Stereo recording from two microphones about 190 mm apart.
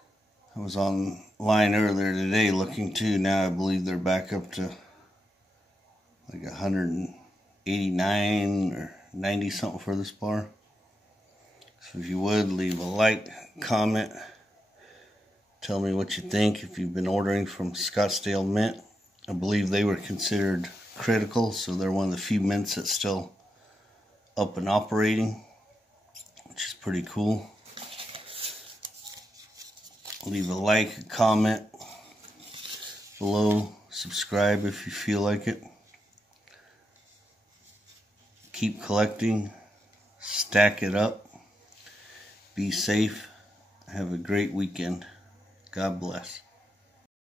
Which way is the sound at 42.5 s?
Centre (ahead or behind).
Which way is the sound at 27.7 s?
30° right (ahead or behind).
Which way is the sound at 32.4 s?
25° right (ahead or behind).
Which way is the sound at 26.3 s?
Centre (ahead or behind).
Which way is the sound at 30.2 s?
Centre (ahead or behind).